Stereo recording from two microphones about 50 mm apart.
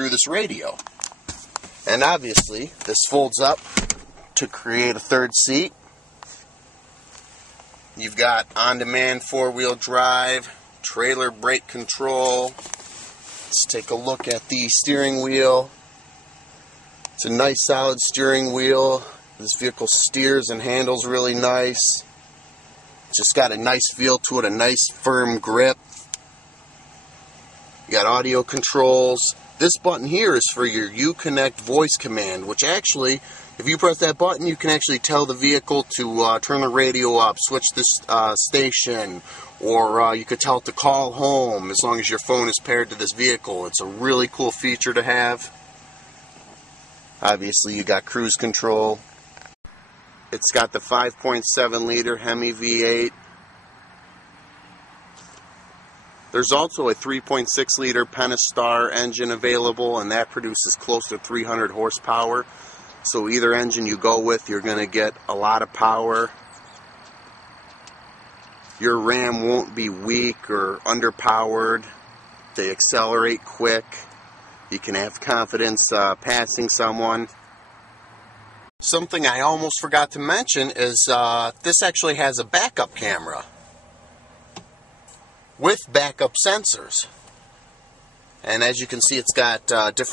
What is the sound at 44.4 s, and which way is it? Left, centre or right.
Speech, right.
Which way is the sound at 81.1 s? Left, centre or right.
Centre.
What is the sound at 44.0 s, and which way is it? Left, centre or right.
Speech, right.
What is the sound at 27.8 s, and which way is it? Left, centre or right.
Speech, right.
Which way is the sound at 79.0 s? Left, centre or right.
Centre.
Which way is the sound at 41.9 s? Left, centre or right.
Right.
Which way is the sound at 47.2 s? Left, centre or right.
Right.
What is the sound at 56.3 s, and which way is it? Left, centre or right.
Speech, right.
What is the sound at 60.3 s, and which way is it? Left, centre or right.
Speech, right.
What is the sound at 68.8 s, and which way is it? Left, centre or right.
Speech, right.